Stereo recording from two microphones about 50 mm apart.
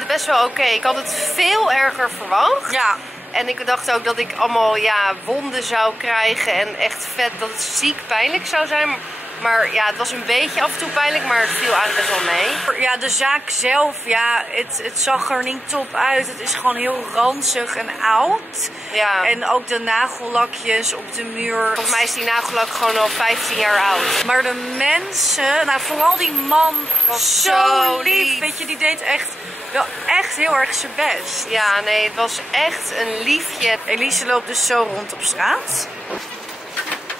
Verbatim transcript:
Best wel oké. Okay. Ik had het veel erger verwacht. Ja. En ik dacht ook dat ik allemaal ja, wonden zou krijgen en echt vet, dat het ziek pijnlijk zou zijn. Maar ja, het was een beetje af en toe pijnlijk, maar het viel eigenlijk best wel mee. Ja, de zaak zelf, ja, het, het zag er niet top uit. Het is gewoon heel ranzig en oud. Ja. En ook de nagellakjes op de muur. Volgens mij is die nagellak gewoon al vijftien jaar oud. Maar de mensen, nou vooral die man was zo, zo lief. lief. Weet je, die deed echt... wel echt heel erg zijn best. Ja, nee, het was echt een liefje. Elise loopt dus zo rond op straat.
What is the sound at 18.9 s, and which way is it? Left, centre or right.
A woman's voice, centre.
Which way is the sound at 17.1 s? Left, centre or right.
Centre.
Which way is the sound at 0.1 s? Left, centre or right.
Centre.